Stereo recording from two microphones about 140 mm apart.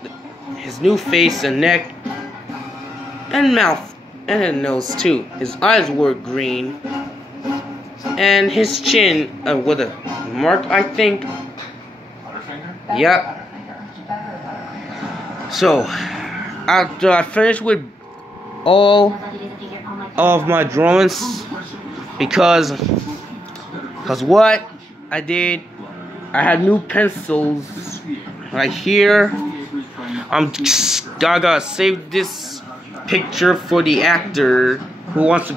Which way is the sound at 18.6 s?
35° left (ahead or behind).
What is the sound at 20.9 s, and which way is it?
Speech, centre (ahead or behind).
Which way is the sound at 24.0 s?
Centre (ahead or behind).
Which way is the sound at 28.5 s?
Centre (ahead or behind).